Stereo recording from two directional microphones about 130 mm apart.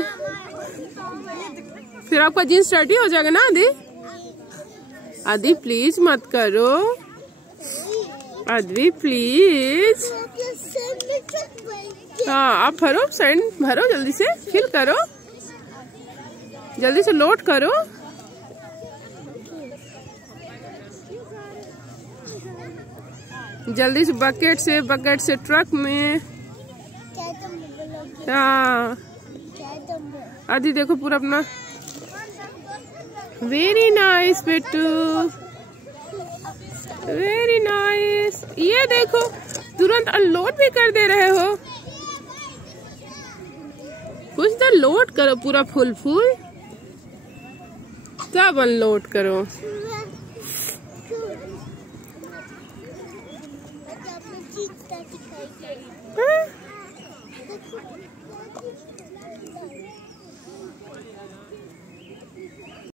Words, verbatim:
फिर आपका जीन्स स्टर्टी हो जाएगा ना आदि। आदि प्लीज मत करो, आदि प्लीज। हाँ आप भरो, सैंड भरो, जल्दी से फिल करो, जल्दी से लोड करो। जल्दी से बकेट से बकेट से ट्रक में। हाँ आदि देखो पूरा अपना। वेरी नाइस बेटू, वेरी नाइस। ये देखो तुरंत अनलोड भी कर दे रहे हो। कुछ तो लोड करो पूरा फुल फुल, तब अनलोड करो। हाँ?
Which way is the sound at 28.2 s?
20° left (ahead or behind).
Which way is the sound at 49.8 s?
10° right (ahead or behind).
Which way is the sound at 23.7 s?
20° left (ahead or behind).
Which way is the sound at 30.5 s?
20° left (ahead or behind).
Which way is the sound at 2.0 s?
25° left (ahead or behind).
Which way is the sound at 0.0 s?
20° left (ahead or behind).